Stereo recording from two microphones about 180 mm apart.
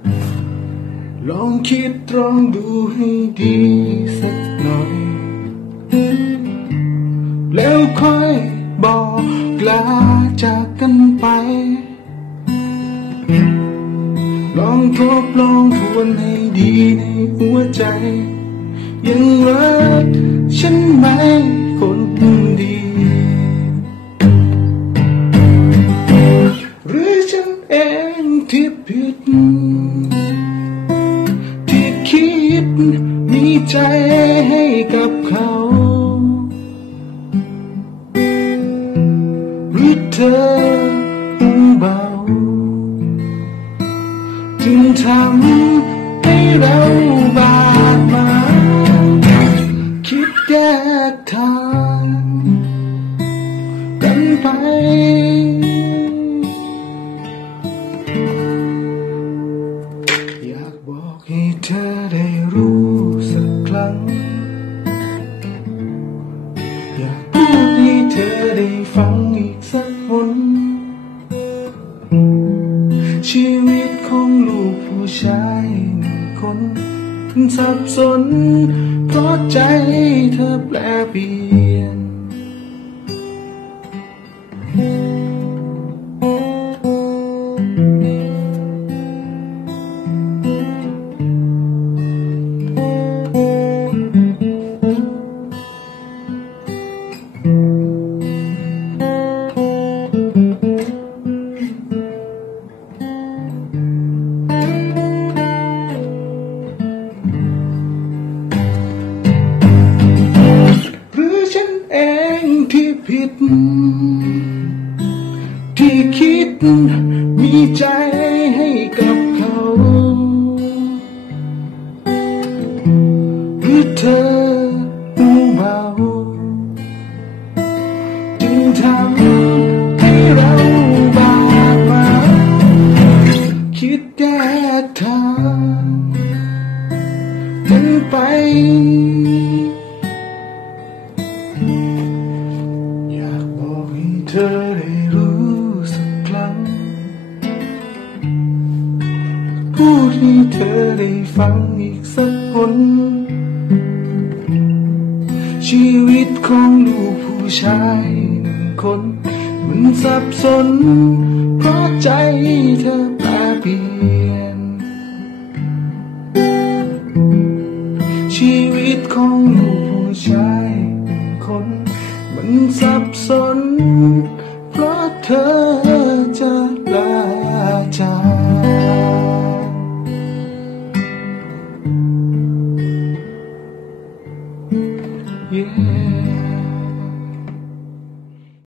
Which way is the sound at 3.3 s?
35° left (ahead or behind).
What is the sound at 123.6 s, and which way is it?
Music, 35° left (ahead or behind).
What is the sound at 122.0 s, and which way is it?
Music, 45° left (ahead or behind).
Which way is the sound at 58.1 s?
40° left (ahead or behind).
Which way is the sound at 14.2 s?
55° left (ahead or behind).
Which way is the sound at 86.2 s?
45° left (ahead or behind).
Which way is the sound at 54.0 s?
40° left (ahead or behind).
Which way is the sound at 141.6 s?
45° left (ahead or behind).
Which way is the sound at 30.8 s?
45° left (ahead or behind).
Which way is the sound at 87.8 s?
45° left (ahead or behind).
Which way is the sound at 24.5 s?
45° left (ahead or behind).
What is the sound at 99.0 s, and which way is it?
Guitar, 45° left (ahead or behind).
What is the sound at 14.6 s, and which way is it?
Music, 35° left (ahead or behind).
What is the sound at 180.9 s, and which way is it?
Guitar, 45° left (ahead or behind).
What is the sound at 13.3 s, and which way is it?
Music, 45° left (ahead or behind).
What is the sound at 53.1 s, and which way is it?
Music, 50° left (ahead or behind).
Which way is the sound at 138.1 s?
40° left (ahead or behind).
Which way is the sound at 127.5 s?
50° left (ahead or behind).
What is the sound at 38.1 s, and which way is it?
Music, 45° left (ahead or behind).